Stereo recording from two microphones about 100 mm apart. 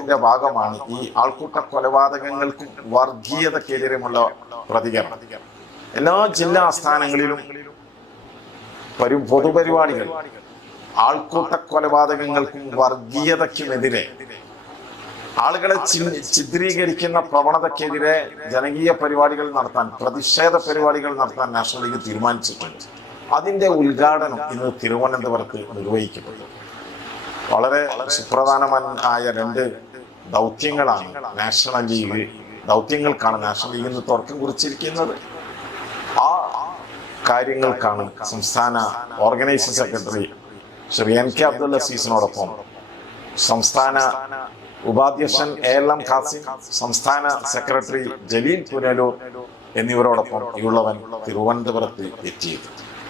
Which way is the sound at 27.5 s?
30° left (ahead or behind).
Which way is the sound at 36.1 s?
30° left (ahead or behind).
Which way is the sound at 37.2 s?
30° left (ahead or behind).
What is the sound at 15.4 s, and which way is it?
A man's voice, 30° left (ahead or behind).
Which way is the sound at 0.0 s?
30° left (ahead or behind).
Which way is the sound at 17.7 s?
25° left (ahead or behind).